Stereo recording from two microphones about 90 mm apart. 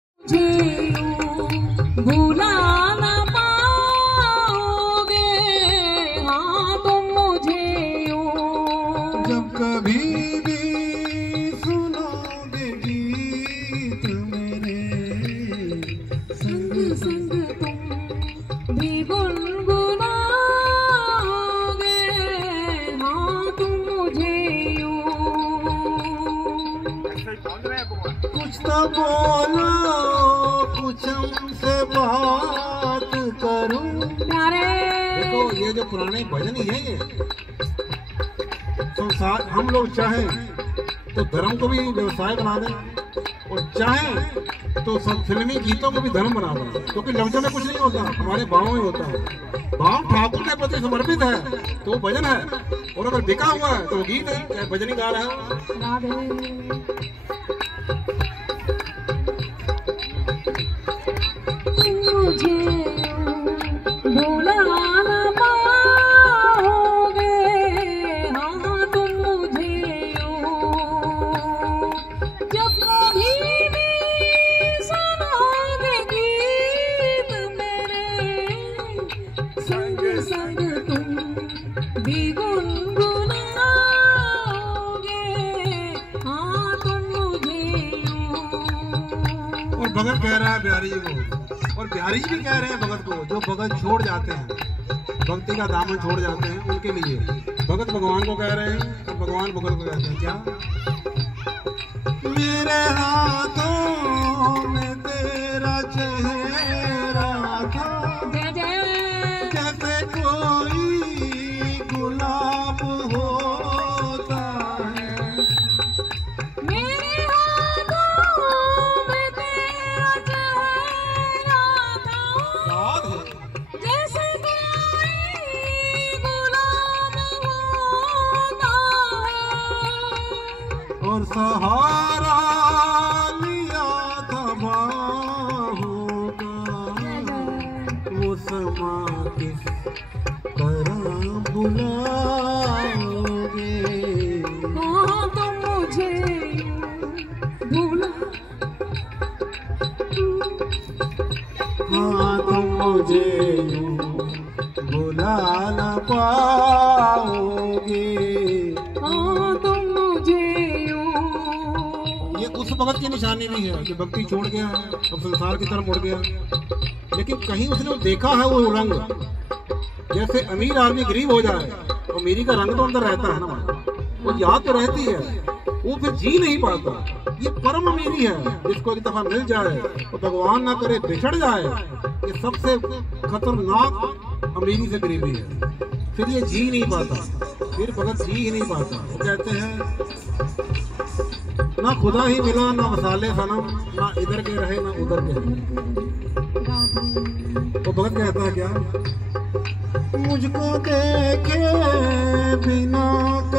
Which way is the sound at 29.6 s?
15° left (ahead or behind).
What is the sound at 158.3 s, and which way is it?
Music, centre (ahead or behind).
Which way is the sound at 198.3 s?
10° right (ahead or behind).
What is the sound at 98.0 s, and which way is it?
Speech, 10° left (ahead or behind).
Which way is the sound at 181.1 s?
5° left (ahead or behind).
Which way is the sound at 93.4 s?
5° left (ahead or behind).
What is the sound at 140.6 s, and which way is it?
Music, centre (ahead or behind).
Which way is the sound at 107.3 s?
10° left (ahead or behind).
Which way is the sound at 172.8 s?
Centre (ahead or behind).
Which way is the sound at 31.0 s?
Centre (ahead or behind).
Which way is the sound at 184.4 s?
15° right (ahead or behind).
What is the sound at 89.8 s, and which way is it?
Music, centre (ahead or behind).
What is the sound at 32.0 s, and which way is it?
Music, 15° right (ahead or behind).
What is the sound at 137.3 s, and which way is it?
Music, 25° right (ahead or behind).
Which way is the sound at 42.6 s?
Centre (ahead or behind).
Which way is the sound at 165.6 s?
Centre (ahead or behind).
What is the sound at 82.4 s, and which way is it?
Music, centre (ahead or behind).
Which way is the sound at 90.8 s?
Centre (ahead or behind).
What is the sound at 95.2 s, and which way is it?
Speech, 5° right (ahead or behind).